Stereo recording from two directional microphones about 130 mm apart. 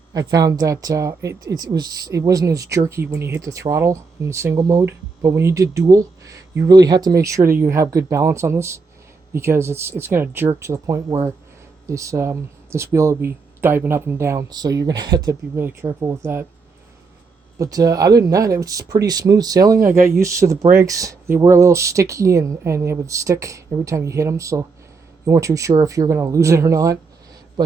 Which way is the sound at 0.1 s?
30° right (ahead or behind).